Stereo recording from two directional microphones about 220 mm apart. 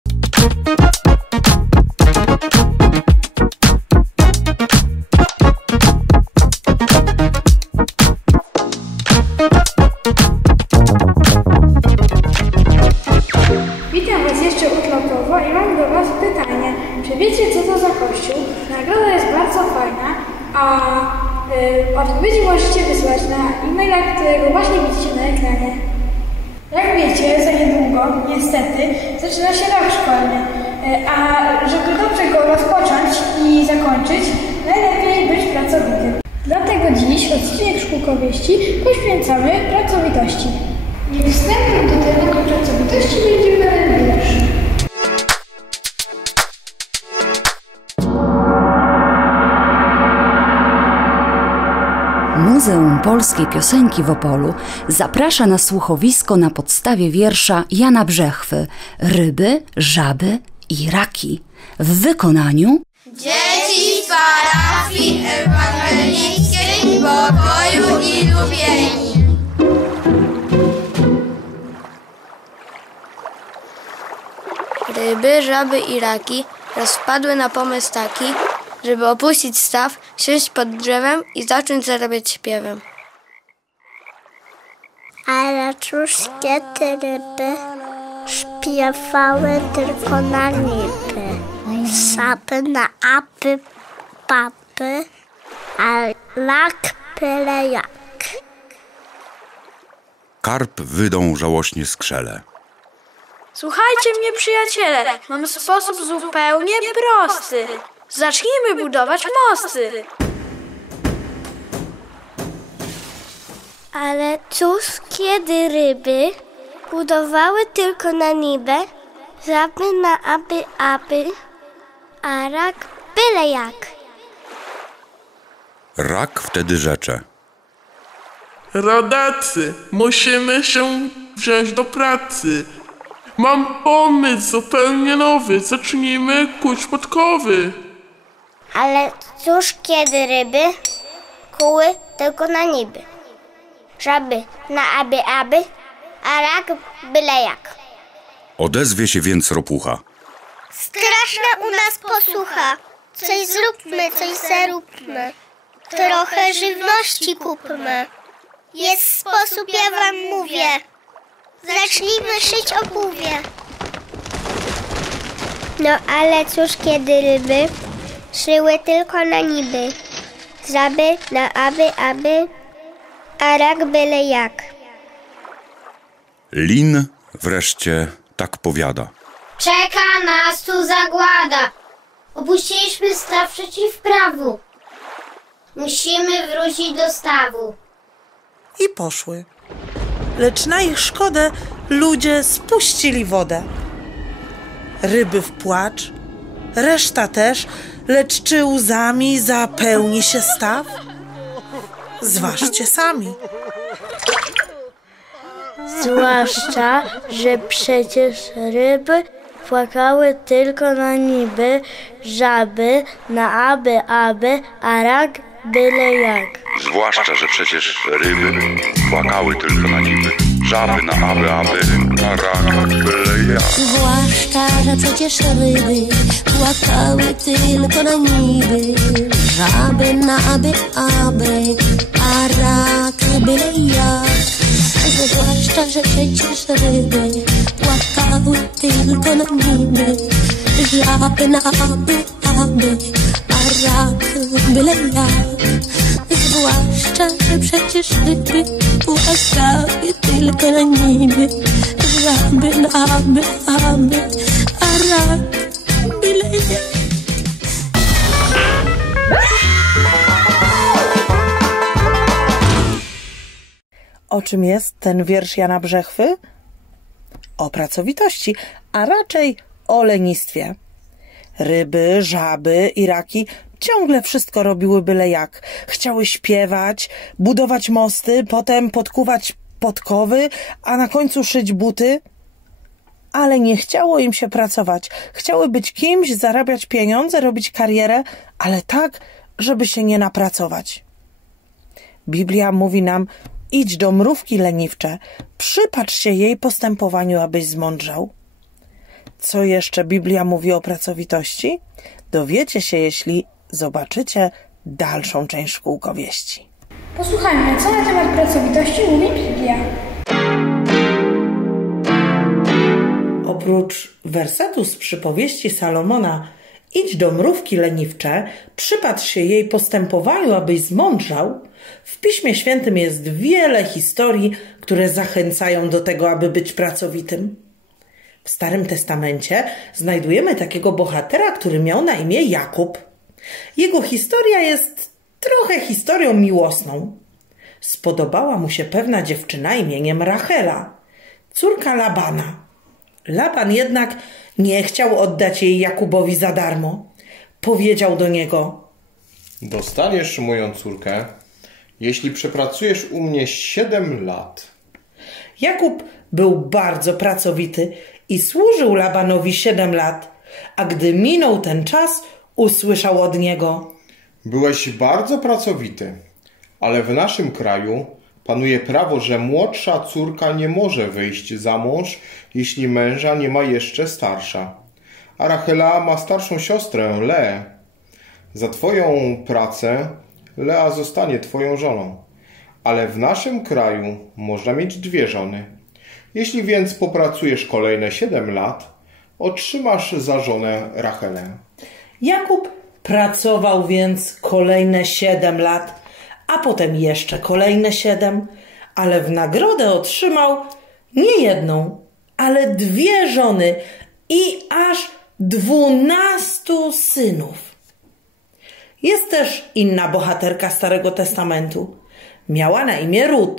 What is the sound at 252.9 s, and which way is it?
Music, centre (ahead or behind).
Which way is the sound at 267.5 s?
15° left (ahead or behind).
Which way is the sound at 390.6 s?
40° left (ahead or behind).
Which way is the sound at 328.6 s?
35° left (ahead or behind).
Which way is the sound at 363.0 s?
45° left (ahead or behind).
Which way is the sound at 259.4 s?
25° right (ahead or behind).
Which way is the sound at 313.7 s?
40° left (ahead or behind).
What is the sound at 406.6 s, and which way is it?
Music, 45° left (ahead or behind).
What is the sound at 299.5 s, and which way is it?
Speech, 15° left (ahead or behind).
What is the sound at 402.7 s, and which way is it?
A woman's voice, 25° left (ahead or behind).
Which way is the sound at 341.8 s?
40° left (ahead or behind).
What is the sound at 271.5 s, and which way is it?
Speech, 20° left (ahead or behind).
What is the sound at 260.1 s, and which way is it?
Music, centre (ahead or behind).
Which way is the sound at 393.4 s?
30° left (ahead or behind).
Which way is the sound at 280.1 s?
20° left (ahead or behind).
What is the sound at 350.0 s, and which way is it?
Speech, 35° left (ahead or behind).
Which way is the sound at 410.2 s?
45° left (ahead or behind).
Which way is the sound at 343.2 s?
35° left (ahead or behind).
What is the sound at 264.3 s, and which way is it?
Speech, 20° left (ahead or behind).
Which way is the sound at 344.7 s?
30° left (ahead or behind).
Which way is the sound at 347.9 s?
40° left (ahead or behind).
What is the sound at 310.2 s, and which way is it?
Music, centre (ahead or behind).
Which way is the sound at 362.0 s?
30° left (ahead or behind).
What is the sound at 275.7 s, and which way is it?
Speech, 25° left (ahead or behind).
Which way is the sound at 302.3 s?
15° left (ahead or behind).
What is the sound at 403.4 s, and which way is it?
A woman's voice, 35° left (ahead or behind).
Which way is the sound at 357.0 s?
45° left (ahead or behind).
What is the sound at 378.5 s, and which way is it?
Speech, 40° left (ahead or behind).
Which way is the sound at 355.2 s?
50° left (ahead or behind).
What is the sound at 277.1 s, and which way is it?
Speech, 20° left (ahead or behind).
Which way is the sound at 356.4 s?
30° left (ahead or behind).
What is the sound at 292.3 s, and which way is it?
Speech, 20° left (ahead or behind).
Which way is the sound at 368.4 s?
40° left (ahead or behind).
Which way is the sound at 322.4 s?
35° left (ahead or behind).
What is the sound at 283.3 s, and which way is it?
Speech, 20° left (ahead or behind).